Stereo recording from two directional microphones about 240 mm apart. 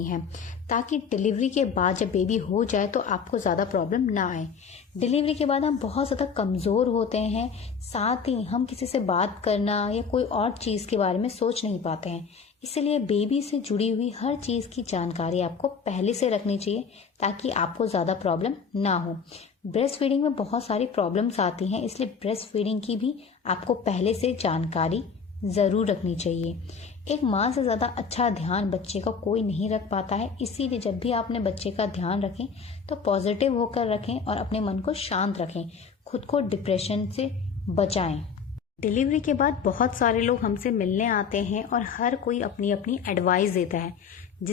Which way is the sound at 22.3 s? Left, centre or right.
Left.